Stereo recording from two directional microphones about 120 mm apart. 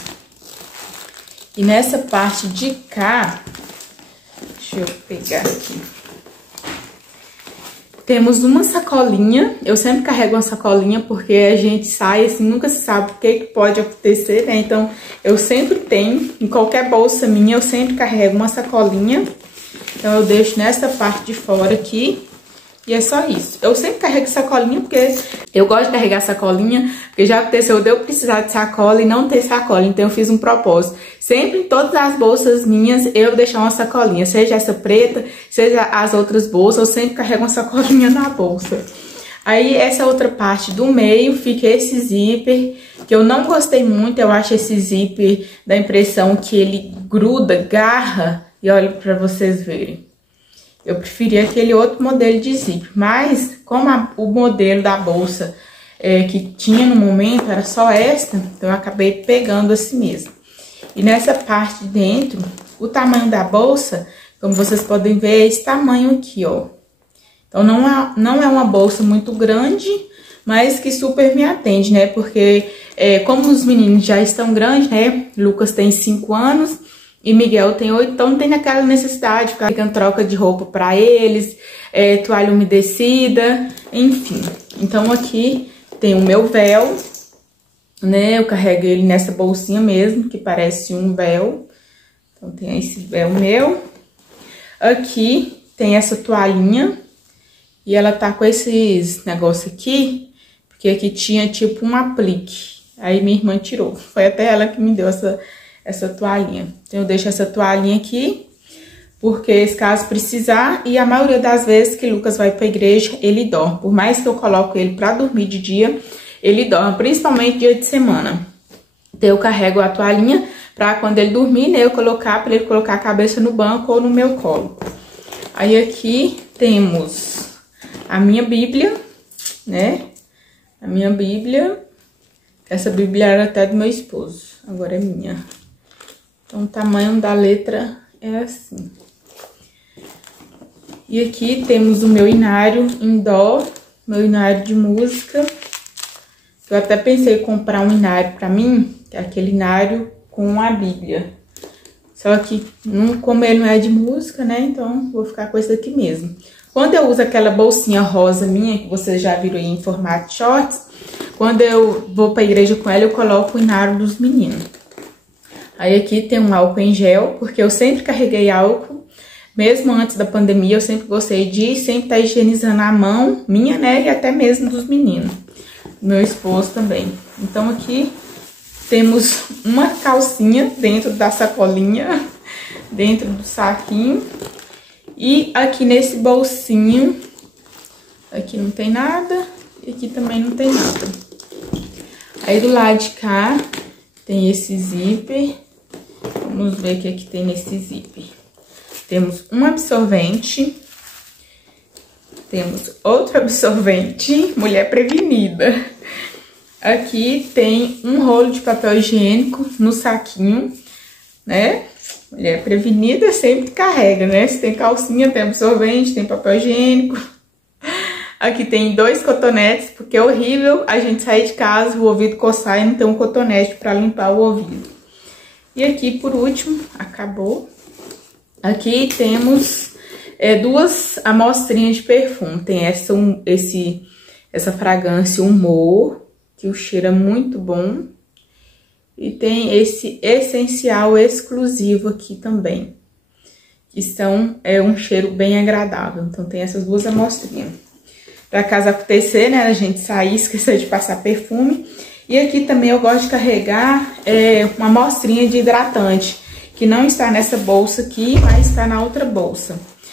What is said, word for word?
E nessa parte de cá, deixa eu pegar aqui. Temos uma sacolinha, eu sempre carrego uma sacolinha porque a gente sai assim, nunca se sabe o que, que pode acontecer, né? Então, eu sempre tenho, em qualquer bolsa minha, eu sempre carrego uma sacolinha. Então, eu deixo nessa parte de fora aqui e é só isso. Eu sempre carrego sacolinha porque eu gosto de carregar sacolinha, porque já aconteceu de eu precisar de sacola e não ter sacola. Então, eu fiz um propósito. Sempre em todas as bolsas minhas, eu deixar uma sacolinha. Seja essa preta, seja as outras bolsas, eu sempre carrego uma sacolinha na bolsa. Aí, essa outra parte do meio, fica esse zíper, que eu não gostei muito. Eu acho esse zíper da impressão que ele gruda, garra. E olha pra vocês verem. Eu preferia aquele outro modelo de zíper. Mas, como a, o modelo da bolsa é, que tinha no momento era só esta, então eu acabei pegando assim mesmo. E nessa parte de dentro, o tamanho da bolsa, como vocês podem ver, é esse tamanho aqui, ó. Então, não é, não é uma bolsa muito grande, mas que super me atende, né? Porque, é, como os meninos já estão grandes, né? Lucas tem cinco anos e Miguel tem oito, então não tem aquela necessidade de ficar pegando troca de roupa pra eles, é, toalha umedecida, enfim. Então, aqui tem o meu véu, né? Eu carrego ele nessa bolsinha mesmo, que parece um véu. Então, tem esse véu meu. Aqui tem essa toalhinha. E ela tá com esses negócios aqui, porque aqui tinha tipo um aplique. Aí minha irmã tirou. Foi até ela que me deu essa, essa toalhinha. Então, eu deixo essa toalhinha aqui, porque se caso precisar, e a maioria das vezes que Lucas vai pra igreja, ele dorme. Por mais que eu coloque ele pra dormir de dia, ele dorme, principalmente dia de semana. Então, eu carrego a toalhinha pra quando ele dormir, né, eu colocar, pra ele colocar a cabeça no banco ou no meu colo. Aí, aqui temos a minha Bíblia, né? A minha Bíblia. Essa Bíblia era até do meu esposo, agora é minha. Então, o tamanho da letra é assim. E aqui temos o meu inário em dó, meu inário de música. Eu até pensei em comprar um inário pra mim, que é aquele inário com a Bíblia. Só que, não, como ele não é de música, né? Então, vou ficar com esse aqui mesmo. Quando eu uso aquela bolsinha rosa minha, que vocês já viram aí em formato de shorts, quando eu vou pra igreja com ela, eu coloco o inário dos meninos. Aí aqui tem um álcool em gel, porque eu sempre carreguei álcool, mesmo antes da pandemia, eu sempre gostei de sempre estar higienizando a mão minha, né, e até mesmo dos meninos. Meu esposo também. Então aqui temos uma calcinha dentro da sacolinha, dentro do saquinho. E aqui nesse bolsinho, aqui não tem nada, e aqui também não tem nada. Aí do lado de cá tem esse zíper. Vamos ver o que é que tem nesse zíper. Temos um absorvente. Temos outro absorvente, mulher prevenida. Aqui tem um rolo de papel higiênico no saquinho, né? Mulher prevenida sempre carrega, né? Se tem calcinha, tem absorvente, tem papel higiênico. Aqui tem dois cotonetes, porque é horrível a gente sair de casa, o ouvido coçar e não ter um cotonete pra limpar o ouvido. E aqui, por último, acabou. Aqui temos é, duas amostrinhas de perfume. Tem essa, um, esse, essa fragrância Humor, que o cheiro é muito bom. E tem esse essencial exclusivo aqui também, que são, é um cheiro bem agradável. Então, tem essas duas amostrinhas. Pra caso acontecer, né, a gente sair e esquecer de passar perfume. E aqui também eu gosto de carregar é, uma amostrinha de hidratante, que não está nessa bolsa aqui, mas está na outra bolsa.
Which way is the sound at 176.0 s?
10° left (ahead or behind).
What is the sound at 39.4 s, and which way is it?
A woman's voice, 5° left (ahead or behind).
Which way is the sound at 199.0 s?
15° left (ahead or behind).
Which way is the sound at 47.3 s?
5° left (ahead or behind).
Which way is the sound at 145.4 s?
20° left (ahead or behind).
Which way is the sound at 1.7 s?
Centre (ahead or behind).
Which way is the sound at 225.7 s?
15° left (ahead or behind).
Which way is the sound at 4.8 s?
10° left (ahead or behind).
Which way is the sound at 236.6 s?
10° left (ahead or behind).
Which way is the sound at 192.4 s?
5° left (ahead or behind).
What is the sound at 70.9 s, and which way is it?
A woman's voice, 5° left (ahead or behind).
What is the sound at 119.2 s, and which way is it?
Speech, 10° left (ahead or behind).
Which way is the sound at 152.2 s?
5° left (ahead or behind).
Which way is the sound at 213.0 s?
10° left (ahead or behind).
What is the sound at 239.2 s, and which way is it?
A woman's voice, 10° left (ahead or behind).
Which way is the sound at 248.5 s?
10° left (ahead or behind).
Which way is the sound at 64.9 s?
5° left (ahead or behind).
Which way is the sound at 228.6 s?
10° left (ahead or behind).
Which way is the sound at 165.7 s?
10° left (ahead or behind).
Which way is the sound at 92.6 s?
10° left (ahead or behind).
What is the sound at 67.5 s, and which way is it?
Speech, centre (ahead or behind).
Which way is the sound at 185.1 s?
10° left (ahead or behind).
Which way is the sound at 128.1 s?
5° left (ahead or behind).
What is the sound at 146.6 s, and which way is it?
Speech, centre (ahead or behind).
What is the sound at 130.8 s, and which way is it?
Speech, 5° left (ahead or behind).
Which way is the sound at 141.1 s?
10° left (ahead or behind).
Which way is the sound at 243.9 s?
15° left (ahead or behind).